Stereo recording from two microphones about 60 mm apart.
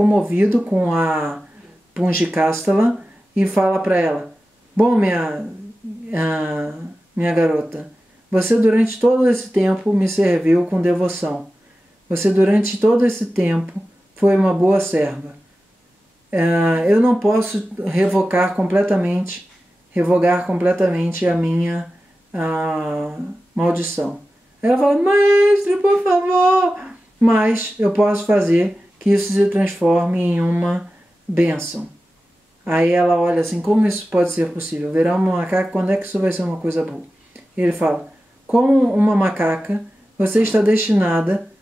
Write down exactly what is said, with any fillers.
comovido com a Pungicastala e fala para ela: bom, minha, uh, minha garota, você durante todo esse tempo me serviu com devoção. Você durante todo esse tempo foi uma boa serva. Uh, eu não posso revocar completamente, revogar completamente a minha uh, maldição. Ela fala: mestre, por favor! Mas eu posso fazer que isso se transforme em uma bênção. Aí ela olha assim: como isso pode ser possível? Verão uma macaca, quando é que isso vai ser uma coisa boa? Ele fala: como uma macaca, você está destinada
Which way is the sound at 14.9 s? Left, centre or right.
Right.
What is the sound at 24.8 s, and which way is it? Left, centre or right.
Speech, centre.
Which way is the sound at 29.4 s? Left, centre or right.
Right.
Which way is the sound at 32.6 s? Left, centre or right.
Right.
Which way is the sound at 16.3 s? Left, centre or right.
Right.